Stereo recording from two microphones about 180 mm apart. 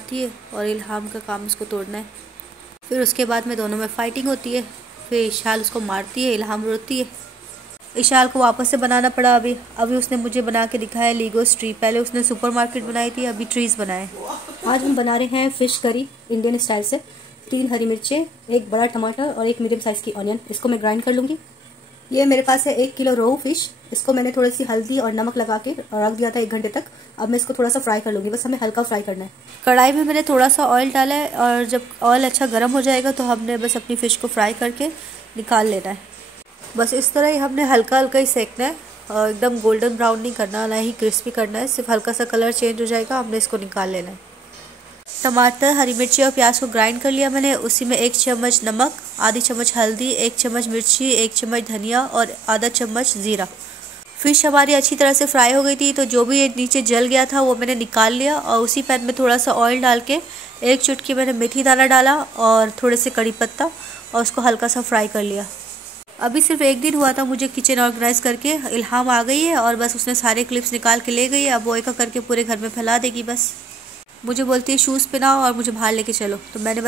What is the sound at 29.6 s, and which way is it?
A woman's voice, 5° right (ahead or behind).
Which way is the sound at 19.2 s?
30° left (ahead or behind).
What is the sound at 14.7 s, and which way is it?
A woman's voice, 30° left (ahead or behind).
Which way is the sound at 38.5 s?
5° right (ahead or behind).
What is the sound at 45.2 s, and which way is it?
A woman's voice, 15° right (ahead or behind).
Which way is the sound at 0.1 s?
5° left (ahead or behind).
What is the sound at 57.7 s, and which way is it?
A woman's voice, centre (ahead or behind).